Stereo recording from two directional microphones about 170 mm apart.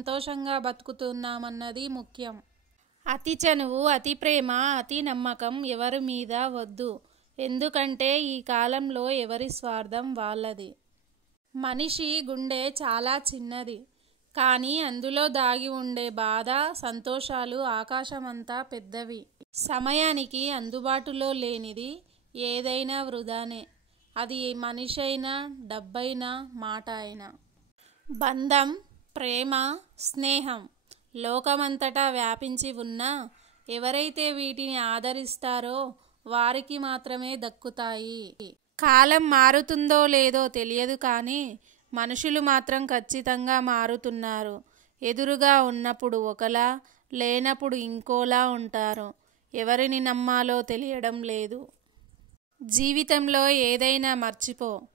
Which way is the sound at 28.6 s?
25° right (ahead or behind).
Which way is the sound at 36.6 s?
35° right (ahead or behind).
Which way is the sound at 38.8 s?
55° right (ahead or behind).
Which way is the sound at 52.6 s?
50° right (ahead or behind).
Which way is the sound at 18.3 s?
25° right (ahead or behind).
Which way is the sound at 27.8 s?
40° right (ahead or behind).